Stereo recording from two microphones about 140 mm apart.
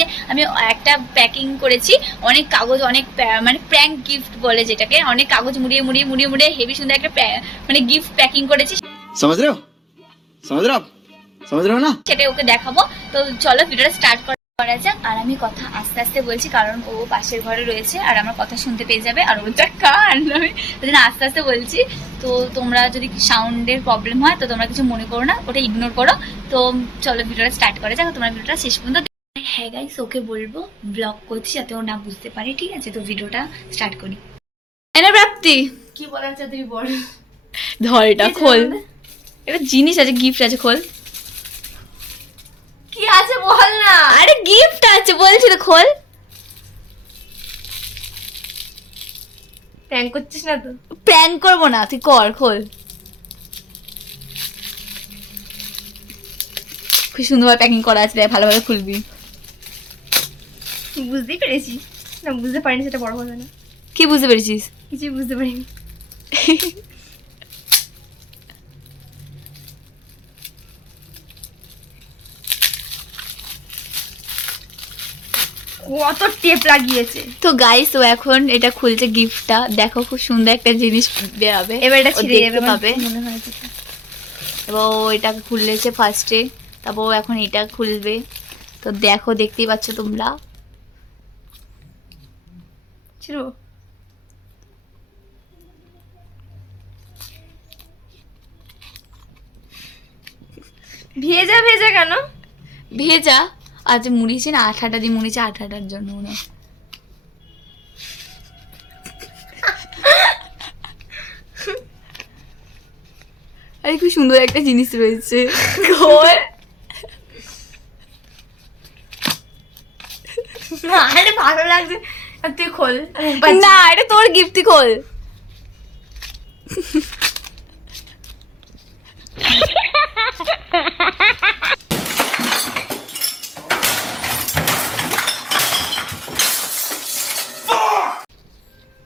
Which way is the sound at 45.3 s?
30° left (ahead or behind).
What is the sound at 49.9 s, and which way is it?
A woman's voice, 10° left (ahead or behind).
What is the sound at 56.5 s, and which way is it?
Crumpling, 5° right (ahead or behind).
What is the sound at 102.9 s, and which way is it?
A woman's voice, 35° left (ahead or behind).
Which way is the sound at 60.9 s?
5° left (ahead or behind).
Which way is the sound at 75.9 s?
10° left (ahead or behind).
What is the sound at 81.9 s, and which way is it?
A woman's voice, centre (ahead or behind).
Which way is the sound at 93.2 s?
10° left (ahead or behind).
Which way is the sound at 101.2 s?
20° left (ahead or behind).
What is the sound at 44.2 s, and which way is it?
Speech, 45° left (ahead or behind).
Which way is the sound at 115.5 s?
Centre (ahead or behind).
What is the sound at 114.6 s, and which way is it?
A woman's voice, 25° left (ahead or behind).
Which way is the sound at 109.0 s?
15° left (ahead or behind).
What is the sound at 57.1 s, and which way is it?
A woman's voice, 20° left (ahead or behind).